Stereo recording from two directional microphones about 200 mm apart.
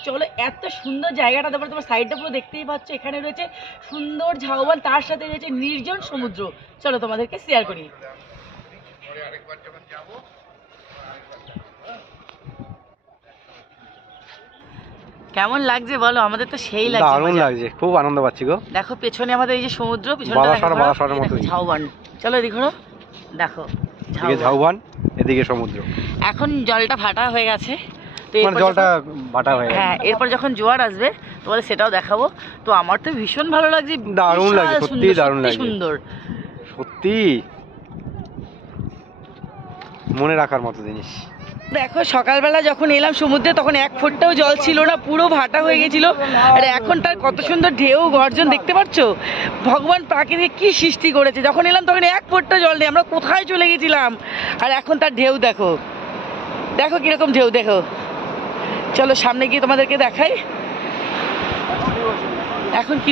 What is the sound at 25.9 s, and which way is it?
Speech, 25° left (ahead or behind).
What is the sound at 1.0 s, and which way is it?
A woman's voice, 20° left (ahead or behind).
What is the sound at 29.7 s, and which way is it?
Speech, 10° left (ahead or behind).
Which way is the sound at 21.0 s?
Centre (ahead or behind).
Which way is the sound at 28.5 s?
5° right (ahead or behind).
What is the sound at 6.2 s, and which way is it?
A woman's voice, 25° left (ahead or behind).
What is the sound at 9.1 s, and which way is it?
A man's voice, 50° left (ahead or behind).